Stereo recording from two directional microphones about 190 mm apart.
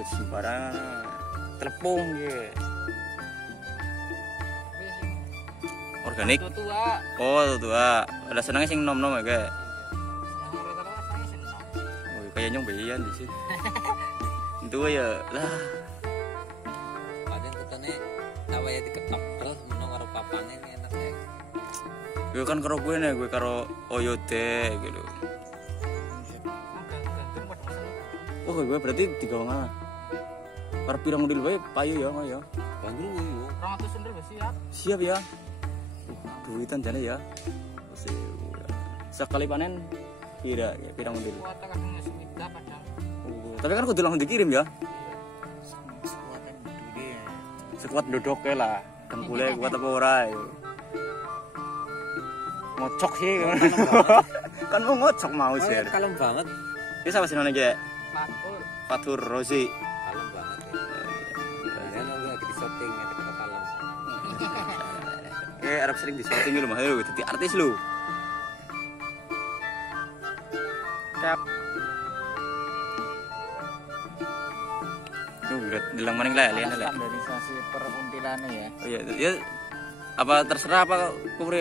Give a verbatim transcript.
sembarangan telepung ya. Organik. Oh, tua. Ada senangnya sing nom-nom ya, Kak. Oh, kayak nyobain di situ. Itu ya lah. Padahal ketone awake diketok terus menang karo papane enak ya. Gue kan karo gue nih, gue karo Oyote gitu. Oh, gue berarti tiga orang. Karo pirang model wae payu ya, Mas ya. Bandung yo. dua ratus sendiri siap. Siap ya. Duitan jane ya. Sekali panen kira ya pirang model. Oh, tapi kan kudu langsung dikirim ya. Sekuatan gede ya. Sekuat dodoknya lah. Dengkulnya kuat apa ora ya. Ngocok sih. Kan mau ngocok mau sih. Kalem banget. Ini sama sinone ge. Fatur. Fatur Rozi. Kalem banget ya. Ya nunggu lagi di shooting ya ke kalem. Eh, Arab sering di shooting lu mah lu jadi artis lu. Siap. Tuh, udah dilang maning lah lihat lah. Standarisasi per untilane ya. Oh iya, ya apa terserah apa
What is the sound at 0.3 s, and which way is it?
Speech, 5° right (ahead or behind).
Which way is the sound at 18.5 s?
65° left (ahead or behind).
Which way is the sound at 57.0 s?
5° left (ahead or behind).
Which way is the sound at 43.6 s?
20° left (ahead or behind).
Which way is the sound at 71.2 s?
10° left (ahead or behind).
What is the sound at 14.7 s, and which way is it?
Speech, 5° right (ahead or behind).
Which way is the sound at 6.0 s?
Centre (ahead or behind).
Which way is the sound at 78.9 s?
Centre (ahead or behind).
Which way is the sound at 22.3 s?
Centre (ahead or behind).